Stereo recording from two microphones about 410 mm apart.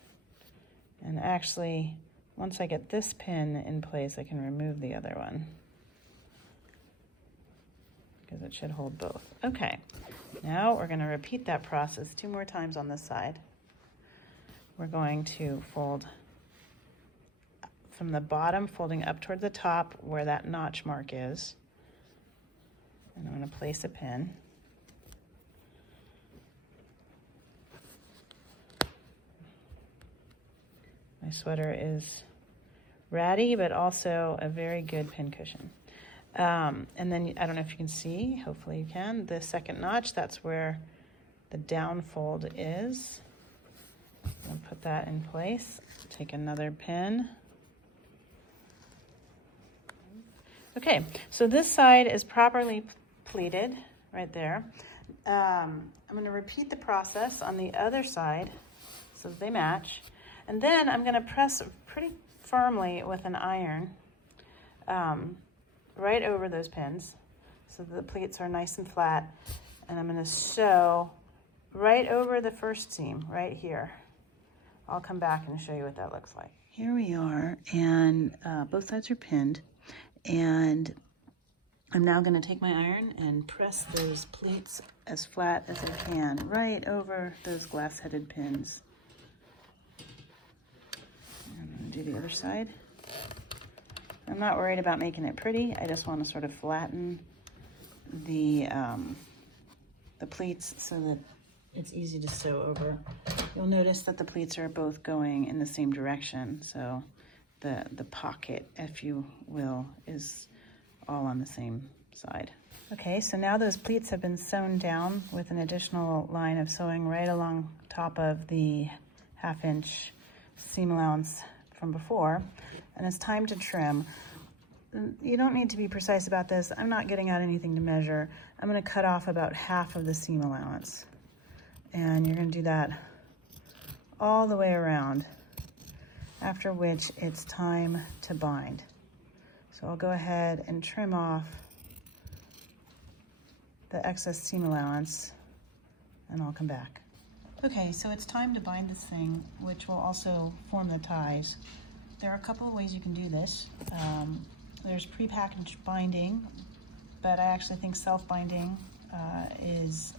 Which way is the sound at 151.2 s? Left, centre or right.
Left.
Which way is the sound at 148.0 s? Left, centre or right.
Left.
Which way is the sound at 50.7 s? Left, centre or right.
Centre.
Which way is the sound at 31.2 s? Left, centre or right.
Centre.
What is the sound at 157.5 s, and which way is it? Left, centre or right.
Speech, centre.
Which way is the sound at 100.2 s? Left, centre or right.
Centre.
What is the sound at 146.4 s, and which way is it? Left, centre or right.
Speech, centre.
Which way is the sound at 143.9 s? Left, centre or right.
Centre.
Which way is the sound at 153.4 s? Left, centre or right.
Centre.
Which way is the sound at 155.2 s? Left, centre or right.
Centre.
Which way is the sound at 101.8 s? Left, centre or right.
Centre.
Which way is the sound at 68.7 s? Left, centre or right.
Centre.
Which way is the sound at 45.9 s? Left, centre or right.
Centre.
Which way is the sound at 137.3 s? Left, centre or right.
Centre.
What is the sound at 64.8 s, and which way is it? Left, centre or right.
Speech, centre.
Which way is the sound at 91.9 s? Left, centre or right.
Centre.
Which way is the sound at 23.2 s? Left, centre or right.
Centre.